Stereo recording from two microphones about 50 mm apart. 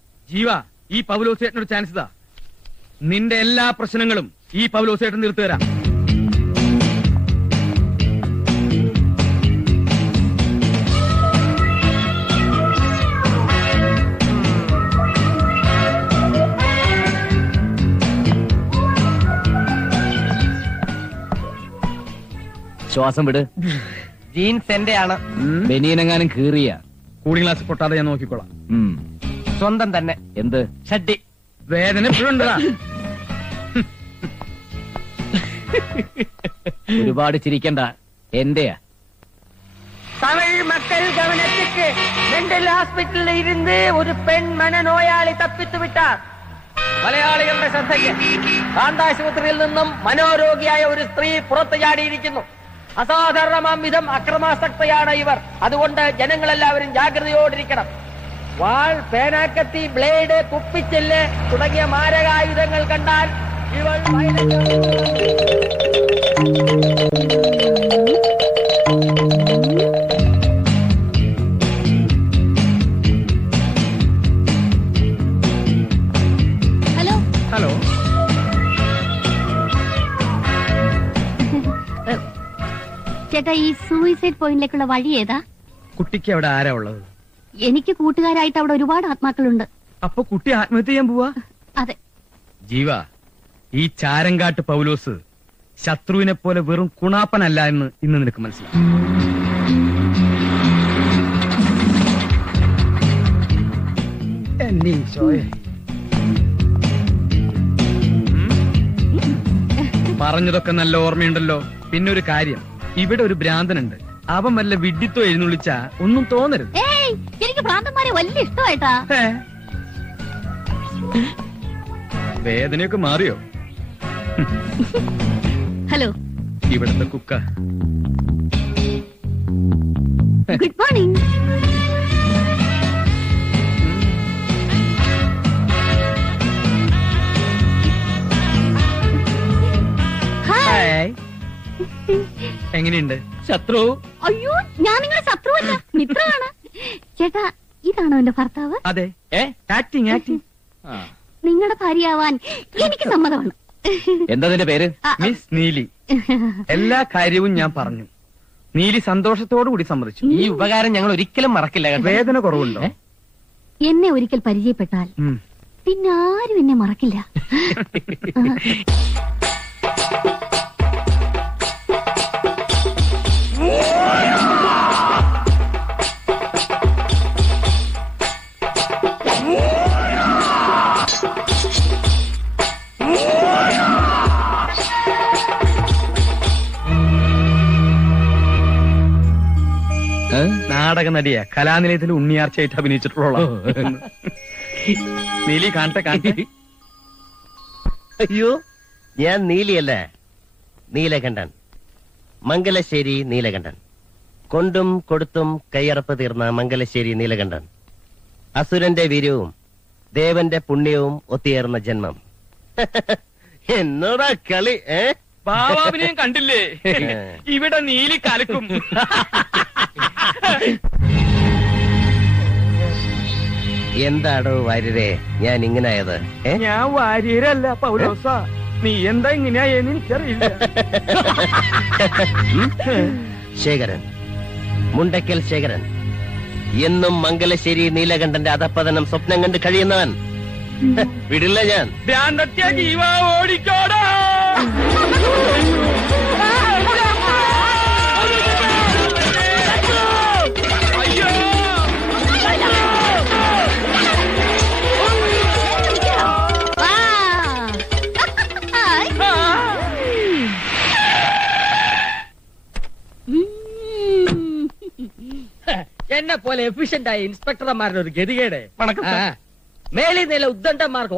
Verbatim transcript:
ജീവ, ഈ പൗലോസേട്ടനൊരു ചാൻസ് ഇതാ. നിന്റെ എല്ലാ പ്രശ്നങ്ങളും ഈ പൗലോസേട്ടൻ തീർത്തു തരാം. ശ്വാസം വിട്. ജീൻസ് എന്റെ ആണ്. ബനിയനെങ്ങാനും കീറിയ കൂളിംഗ് ഗ്ലാസ് പൊട്ടാതെ ഞാൻ നോക്കിക്കോളാം. സ്വന്തം തന്നെ. എന്ത് ഷഡ്ഡി? വേദന ഒരുപാട് ചിരിക്കണ്ട, എന്റെയാ. തമിഴ് മക്കൾ ഗവനത്തിക്ക് മെന്റൽ ഹോസ്പിറ്റലിൽ ഇരുന്ന് ഒരു പെൺ മനനോയാളി തപ്പിത്തു വിട്ടാർ. മലയാളികളുടെ ശ്രദ്ധയ്ക്ക് കാന്താശുപത്രിയിൽ നിന്നും മനോരോഗിയായ ഒരു സ്ത്രീ പുറത്തു ചാടിയിരിക്കുന്നു. അസാധാരണമാം വിധം അക്രമാസക്തയാണ് ഇവർ. അതുകൊണ്ട് ജനങ്ങളെല്ലാവരും ജാഗ്രതയോടിരിക്കണം. വാൾ, പേനാക്കത്തി, ബ്ലേഡ്, കുപ്പിച്ചില്ല് തുടങ്ങിയ മാരകായുധങ്ങൾ കണ്ടാൽ ഇവൾ ഹലോ ഹലോ ചേട്ടാ, ഈ സൂയിസൈഡ് പോയിന്റിലേക്കുള്ള വഴി ഏതാ? കുട്ടിക്ക് അവിടെ ആരാ ഉള്ളത്? എനിക്ക് കൂട്ടുകാരായിട്ട് അവിടെ ഒരുപാട് ആത്മാക്കളുണ്ട്. അപ്പൊ കുട്ടി ആത്മഹത്യ ചെയ്യാൻ പോവാ? അതെ. ജീവ, ഈ ചാരങ്കാട്ട് പൗലോസ് ശത്രുവിനെ പോലെ വെറും കുണാപ്പനല്ല എന്ന് ഇന്ന് നിനക്ക് മനസ്സിലാവും. പറഞ്ഞതൊക്കെ നല്ല ഓർമ്മയുണ്ടല്ലോ. പിന്നെ ഒരു കാര്യം, ഇവിടെ ഒരു ഭ്രാന്തനുണ്ട്. അവൻ വല്ല വിഡ്ഢിത്തോ എഴുന്നള്ളിച്ചാ ഒന്നും തോന്നരുത്. എനിക്ക് ഭ്രാന്തന്മാരെ വലിയ ഇഷ്ടമായിട്ടാ. വേദനയൊക്കെ മാറിയോ? ഹലോ, ഇവിടുത്തെ കുക്ക. Good morning. എങ്ങനെയുണ്ട് ശത്രു? അയ്യോ, ഞാൻ നിങ്ങളെ ശത്രുവല്ല, മിത്രമാണ്. ചേട്ടാ, ഇതാണോ എന്റെ ഭർത്താവ്? അതെ. Acting acting. നിങ്ങളുടെ ഭാര്യയാവാൻ എനിക്ക് സമ്മതമാണ്. എന്താ നിന്റെ പേര്? മിസ് നീലി. എല്ലാ കാര്യവും ഞാൻ പറഞ്ഞു. നീലി സന്തോഷത്തോടു കൂടി സമ്മതിച്ചു. ഈ ഉപകാരം ഞങ്ങൾ ഒരിക്കലും മറക്കില്ല. വേദന കുറവുണ്ടോ? എന്നെ ഒരിക്കൽ പരിചയപ്പെട്ടാൽ പിന്നെ ആരും എന്നെ മറക്കില്ല. നാടക നടിയാ, കലാനിലയത്തിൽ ഉണ്ണിയാർച്ചയായിട്ട് അഭിനയിച്ചിട്ടുള്ള. നീലി കാണട്ടെ കാണട്ടെ. അയ്യോ, ഞാൻ നീലിയല്ല, നീലകണ്ഠൻ. മംഗലശ്ശേരി നീലകണ്ഠൻ. കൊണ്ടും കൊടുത്തും കയ്യറപ്പ് തീർന്ന മംഗലശ്ശേരി നീലകണ്ഠൻ. അസുരന്റെ വീര്യവും ദേവന്റെ പുണ്യവും ഒത്തുചേർന്ന ജന്മം. എന്നോടാ കളി? ഏ ബാബാവിനെയും കണ്ടില്ലേ? ഇവിടെ നീലി കലക്കും. എന്താടോ വാര്യരെ ഞാൻ ഇങ്ങനായത്? ഞാൻ വാര്യരല്ല പൗലോസ. നീ എന്താ ഇങ്ങനെയായെന്ന് എനിക്കറിയില്ല. ശേഖരൻ, മുണ്ടക്കൽ ശേഖരൻ, എന്നും മംഗലശ്ശേരി നീലകണ്ഠന്റെ അധപ്പതനം സ്വപ്നം കണ്ട് കഴിയുന്നവൻ. വിടില്ല ഞാൻ. ജീവ ഓടിക്കോടാ. എന്നെ പോലെ എഫിഷ്യന്റ് ആയ ഇൻസ്പെക്ടർമാരുടെ ഒരു ഗതികേട് മേലിൽ നില ഉദ്ദണ്ഡന്മാർക്ക്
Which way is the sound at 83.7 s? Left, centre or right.
Left.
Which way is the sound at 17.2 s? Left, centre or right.
Left.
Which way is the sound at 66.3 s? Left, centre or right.
Centre.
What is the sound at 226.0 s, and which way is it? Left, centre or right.
Speech, left.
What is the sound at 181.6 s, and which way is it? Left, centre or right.
Music, centre.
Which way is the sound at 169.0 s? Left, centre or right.
Centre.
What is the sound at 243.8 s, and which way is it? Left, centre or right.
Speech, centre.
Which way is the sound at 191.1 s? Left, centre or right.
Left.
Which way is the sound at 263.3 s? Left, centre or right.
Left.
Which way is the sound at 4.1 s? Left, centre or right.
Left.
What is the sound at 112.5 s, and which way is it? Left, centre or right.
Music, left.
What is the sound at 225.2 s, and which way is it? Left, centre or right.
Speech, left.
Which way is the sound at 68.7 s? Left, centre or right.
Centre.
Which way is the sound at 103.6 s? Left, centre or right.
Left.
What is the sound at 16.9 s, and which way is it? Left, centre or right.
Music, centre.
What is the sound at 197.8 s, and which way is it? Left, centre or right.
Music, left.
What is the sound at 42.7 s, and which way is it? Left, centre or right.
A man's voice, left.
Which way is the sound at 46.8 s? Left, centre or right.
Left.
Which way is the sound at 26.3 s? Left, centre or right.
Left.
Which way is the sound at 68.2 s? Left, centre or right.
Left.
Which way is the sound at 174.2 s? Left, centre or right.
Left.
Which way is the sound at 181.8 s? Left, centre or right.
Left.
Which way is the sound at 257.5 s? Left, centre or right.
Left.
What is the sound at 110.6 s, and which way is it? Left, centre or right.
A man's voice, left.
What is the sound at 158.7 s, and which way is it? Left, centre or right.
Speech, left.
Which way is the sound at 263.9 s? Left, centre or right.
Left.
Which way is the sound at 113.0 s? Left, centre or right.
Centre.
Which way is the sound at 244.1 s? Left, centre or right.
Left.